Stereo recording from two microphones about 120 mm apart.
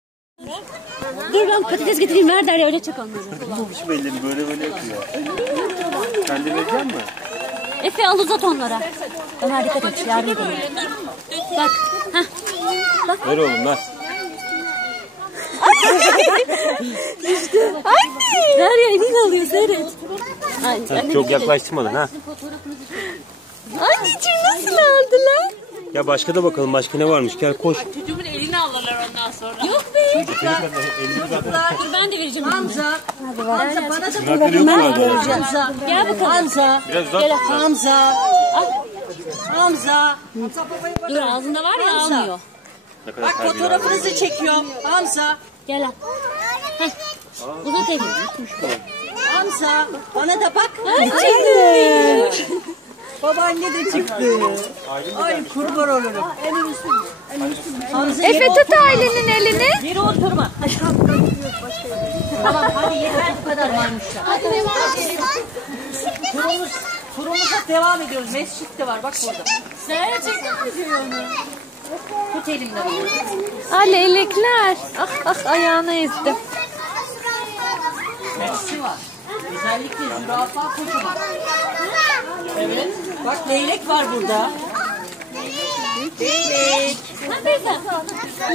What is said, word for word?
Dur ben patates getireyim, ver Derya, öyle çek onları. Bu biçim ellerini böyle böyle yapıyor. Sen de verecek misin? Efe al, uzat onlara. Ömer dikkat et, yardım edelim. Bak. Heh. Bak. Ver oğlum ver. İşte. Anne. Derya elini alıyor, seyret. Anne, çok yaklaştırmadın ha. Anneciğim nasıl aldılar? Ya başka da bakalım, başka ne varmış, gel koş. Çocuğumun elini alırlar ondan sonra. Yok be. Çocuklar, dur ben de vereceğim. Hamza. Hamza bana da bırakın, ben de vereceğim. Gel bakalım. Hamza. Gel Hamza. Hamza. Dur ağzında var ya, almıyor. Bak fotoğrafınızı çekiyorum. Hamza. Gel al. Uzat elini. Hamza. Bana da bak. Babaanne de çıktı. Ay kurban olurum. Efe tut ailenin elini. Yere oturma. Tamam hadi yeter, bu kadar varmışlar. Hadi devam edelim. Turumuz, turumuza devam ediyoruz. Mescit de var bak burada. Gerçekten mi diyor onu? Tut elimden. Aa leylekler. Ah ah ayağına ezdim. Mescit var. Özellikle zürafa kocaman. Evet. Bak leylek var burada. Leylek.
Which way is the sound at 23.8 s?
30° left (ahead or behind).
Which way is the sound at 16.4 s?
20° right (ahead or behind).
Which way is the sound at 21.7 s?
20° left (ahead or behind).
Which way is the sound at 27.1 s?
60° left (ahead or behind).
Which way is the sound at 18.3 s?
15° left (ahead or behind).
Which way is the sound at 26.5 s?
40° left (ahead or behind).